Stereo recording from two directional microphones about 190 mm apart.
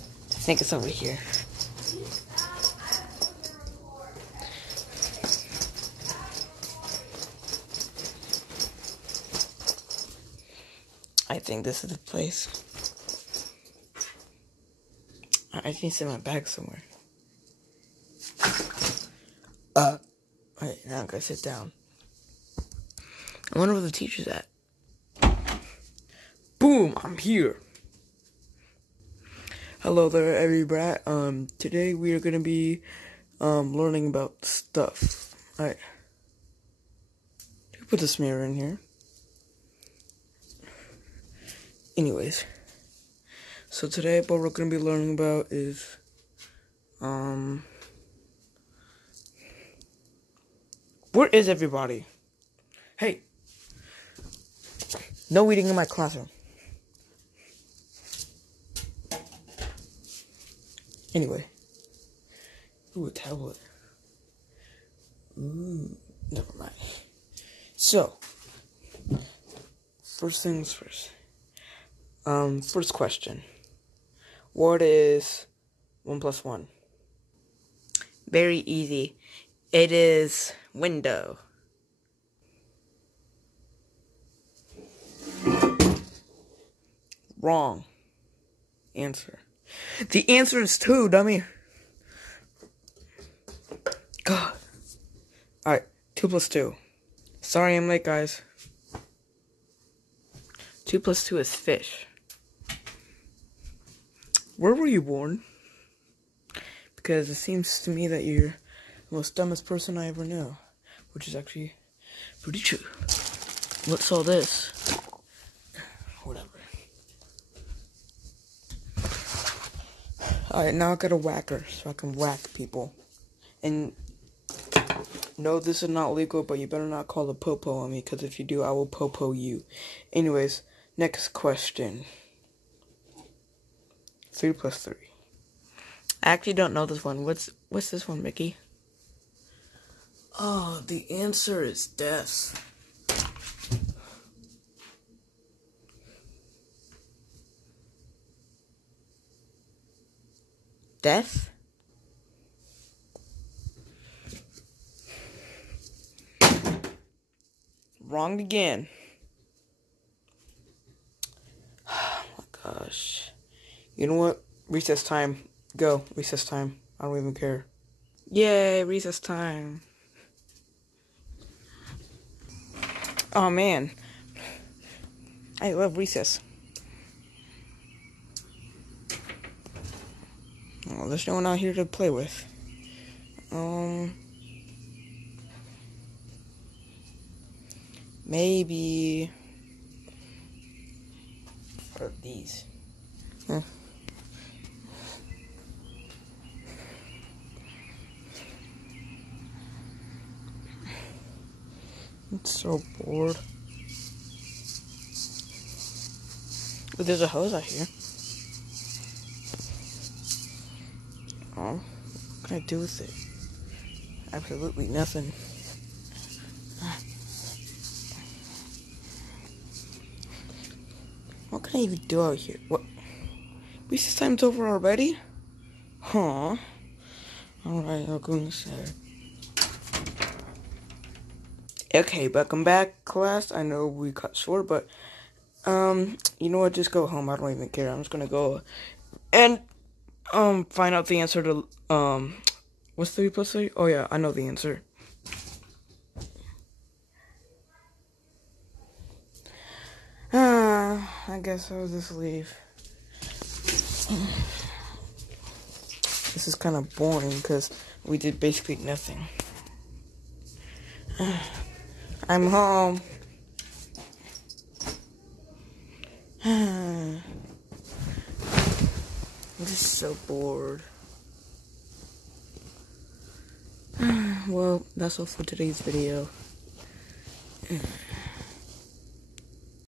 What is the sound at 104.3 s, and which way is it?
Speech, 10° left (ahead or behind).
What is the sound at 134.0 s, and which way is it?
Speech, 5° right (ahead or behind).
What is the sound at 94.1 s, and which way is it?
Speech, centre (ahead or behind).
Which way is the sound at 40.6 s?
5° left (ahead or behind).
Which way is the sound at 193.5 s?
15° right (ahead or behind).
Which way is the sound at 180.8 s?
Centre (ahead or behind).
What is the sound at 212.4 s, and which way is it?
Speech, centre (ahead or behind).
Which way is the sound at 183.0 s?
Centre (ahead or behind).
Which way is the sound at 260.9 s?
Centre (ahead or behind).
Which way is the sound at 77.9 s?
5° right (ahead or behind).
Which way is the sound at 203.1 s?
Centre (ahead or behind).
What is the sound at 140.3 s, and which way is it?
Speech, 15° left (ahead or behind).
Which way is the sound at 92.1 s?
15° right (ahead or behind).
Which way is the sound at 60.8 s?
25° right (ahead or behind).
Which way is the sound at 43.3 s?
Centre (ahead or behind).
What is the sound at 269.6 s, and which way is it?
Speech, 15° right (ahead or behind).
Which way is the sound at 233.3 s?
10° right (ahead or behind).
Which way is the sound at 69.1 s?
20° right (ahead or behind).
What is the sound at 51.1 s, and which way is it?
Speech, 5° right (ahead or behind).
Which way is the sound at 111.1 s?
5° left (ahead or behind).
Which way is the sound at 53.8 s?
10° right (ahead or behind).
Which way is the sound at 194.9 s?
15° right (ahead or behind).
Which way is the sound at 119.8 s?
35° right (ahead or behind).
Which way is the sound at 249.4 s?
10° right (ahead or behind).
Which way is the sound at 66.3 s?
25° right (ahead or behind).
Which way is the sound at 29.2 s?
Centre (ahead or behind).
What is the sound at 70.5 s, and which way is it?
Speech, 5° right (ahead or behind).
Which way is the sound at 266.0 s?
Centre (ahead or behind).